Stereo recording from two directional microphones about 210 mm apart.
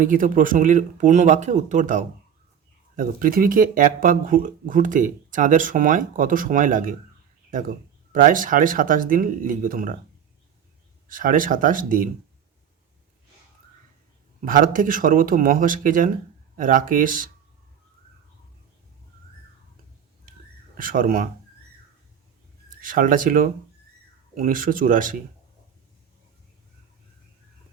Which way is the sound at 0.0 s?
40° right (ahead or behind).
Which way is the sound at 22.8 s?
40° right (ahead or behind).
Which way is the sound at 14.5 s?
40° right (ahead or behind).